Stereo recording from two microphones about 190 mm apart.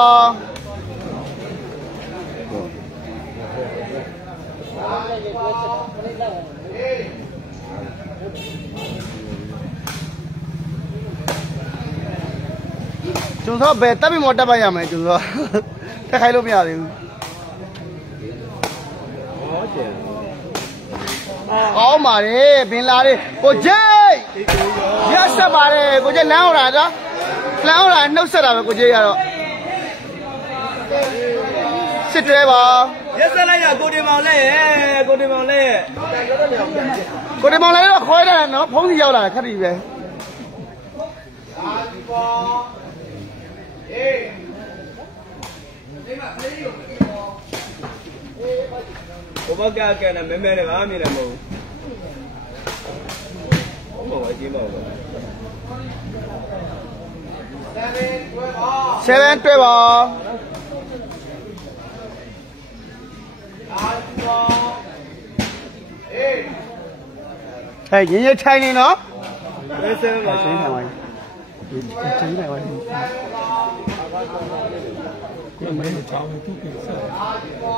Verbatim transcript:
chúng nó về tắt bị một đập bay à mày chúng nó thế khai luôn bây giờ thì có mà đi bên lá đi cô chơi yes sao bà đi cô chơi léo ra đó léo ra nấu sao ra cô chơi rồi xịt rồi bà yes sao lại cô đi mau lên cô đi mau lên cô đi mau lên nó khói ra nó phóng đi đâu là khác gì vậy cô bác kia kia là mấy mấy này mà mình làm mù, mù cái gì mù? Seven twelve. Hey, nhìn như thay này nó. Cái seven mà. Cái này ngoài. Cái này ngoài. Cái này ngoài.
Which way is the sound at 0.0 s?
Centre (ahead or behind).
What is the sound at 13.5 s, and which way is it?
Speech, 5° left (ahead or behind).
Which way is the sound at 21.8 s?
5° left (ahead or behind).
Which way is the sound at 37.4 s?
5° left (ahead or behind).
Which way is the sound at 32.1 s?
5° left (ahead or behind).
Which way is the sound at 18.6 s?
Centre (ahead or behind).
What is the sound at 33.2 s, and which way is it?
A man's voice, 45° right (ahead or behind).